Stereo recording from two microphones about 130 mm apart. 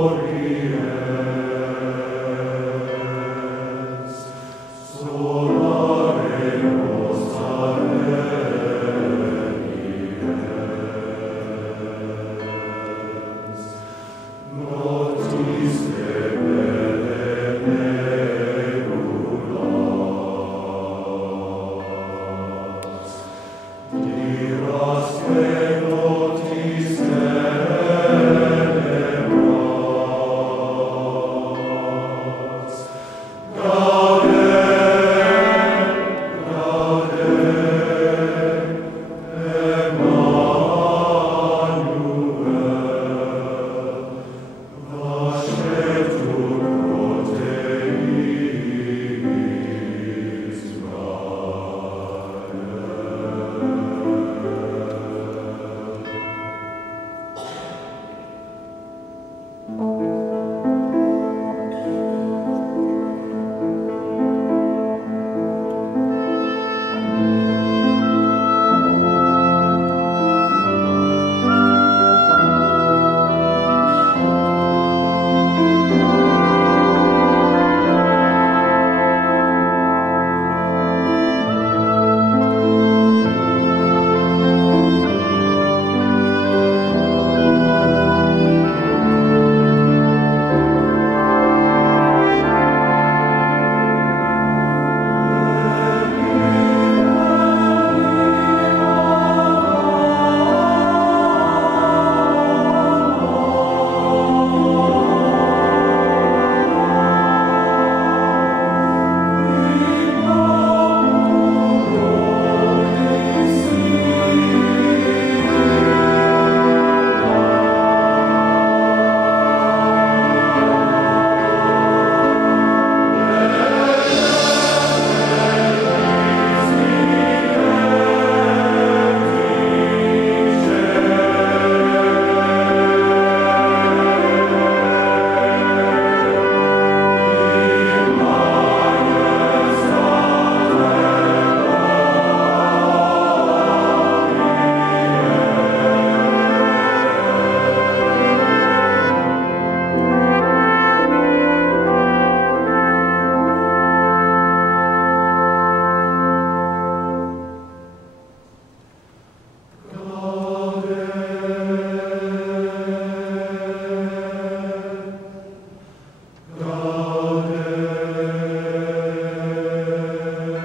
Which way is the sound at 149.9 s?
20° left (ahead or behind).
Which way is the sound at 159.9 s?
5° left (ahead or behind).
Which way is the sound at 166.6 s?
5° left (ahead or behind).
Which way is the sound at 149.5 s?
30° left (ahead or behind).